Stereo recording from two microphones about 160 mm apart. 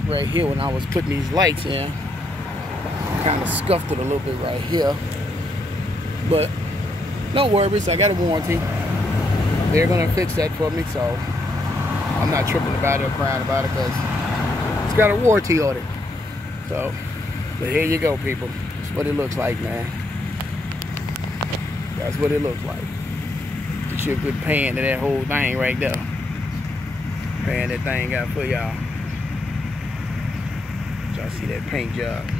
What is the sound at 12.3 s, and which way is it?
Speech, 20° right (ahead or behind).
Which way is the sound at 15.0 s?
15° right (ahead or behind).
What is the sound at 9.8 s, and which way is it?
Speech, 20° right (ahead or behind).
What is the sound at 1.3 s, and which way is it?
Speech, 25° right (ahead or behind).